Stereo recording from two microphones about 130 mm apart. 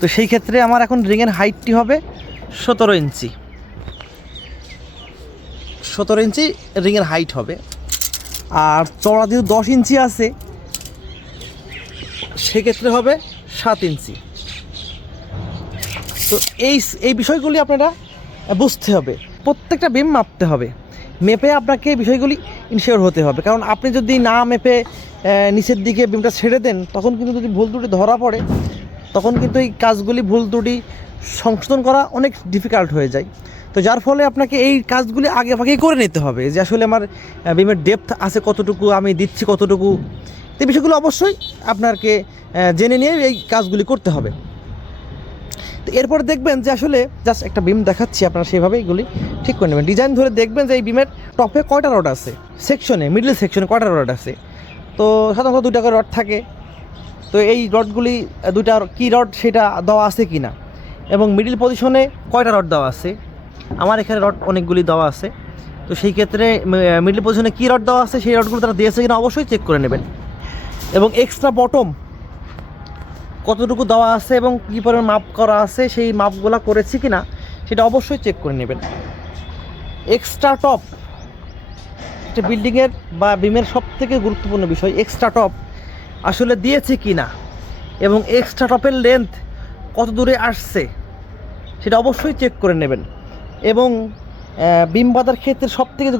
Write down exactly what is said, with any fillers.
তো সেই ক্ষেত্রে আমার এখন রিংয়ের হাইটটি হবে সতেরো ইঞ্চি সতেরো ইঞ্চি রিংয়ের হাইট হবে। আর চওড়া যেহেতু দশ ইঞ্চি আছে সেক্ষেত্রে হবে সাত ইঞ্চি। তো এই এই বিষয়গুলি আপনারা বুঝতে হবে, প্রত্যেকটা বিম মাপতে হবে, মেপে আপনাকে বিষয়গুলি ইনশিওর হতে হবে। কারণ আপনি যদি না মেপে নিচের দিকে বিমটা ছেড়ে দেন তখন কিন্তু যদি ভুল ত্রুটি ধরা পড়ে তখন কিন্তু এই কাজগুলি ভুল ত্রুটি সংশোধন করা অনেক ডিফিকাল্ট হয়ে যায়। তো যার ফলে আপনাকে এই কাজগুলি আগে ভাগেই করে নিতে হবে যে আসলে আমার বিমের ডেপথ আছে কতটুকু, আমি দিচ্ছি কতটুকু, এই বিষয়গুলো অবশ্যই আপনাকে জেনে নিয়ে এই কাজগুলি করতে হবে। তো এরপরে দেখবেন যে আসলে জাস্ট একটা বিম দেখাচ্ছি, আপনারা সেভাবে এগুলি ঠিক করে নেবেন। ডিজাইন ধরে দেখবেন যে এই বিমের টপে কয়টা রড আছে, সেকশনে মিডল সেকশনে কয়টা রড আছে। তো সাধারণত দুইটা করে রড থাকে। তো এই রডগুলি দুইটা কী রড সেটা দেওয়া আছে কি না, এবং মিডল পজিশনে কয়টা রড দেওয়া আছে। আমার এখানে রড অনেকগুলি দেওয়া আছে, তো সেই ক্ষেত্রে মিডল পজিশনে কী রড দেওয়া আছে সেই রডগুলো তারা দিয়েছে কিনা অবশ্যই চেক করে নেবেন। এবং এক্সট্রা বটম কতটুকু দেওয়া আছে এবং কী পরিমাণ মাপ করা আছে সেই মাপগুলো করেছি কি না সেটা অবশ্যই চেক করে নেবেন। এক্সট্রা টপ একটা বিল্ডিংয়ের বা বিমের সব থেকে গুরুত্বপূর্ণ বিষয়, এক্সট্রা টপ আসলে দিয়েছে কি না এবং এক্সট্রা টপের লেন্থ কত দূরে আসছে সেটা অবশ্যই চেক করে নেবেন। এবং বিম বাঁধার ক্ষেত্রে সব থেকে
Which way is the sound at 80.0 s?
15° left (ahead or behind).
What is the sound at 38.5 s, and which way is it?
Speech, 20° left (ahead or behind).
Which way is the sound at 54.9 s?
25° left (ahead or behind).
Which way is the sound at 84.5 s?
30° left (ahead or behind).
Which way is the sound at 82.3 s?
10° left (ahead or behind).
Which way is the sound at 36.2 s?
15° left (ahead or behind).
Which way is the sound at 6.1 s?
30° left (ahead or behind).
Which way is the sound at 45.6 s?
30° left (ahead or behind).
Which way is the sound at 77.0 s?
15° left (ahead or behind).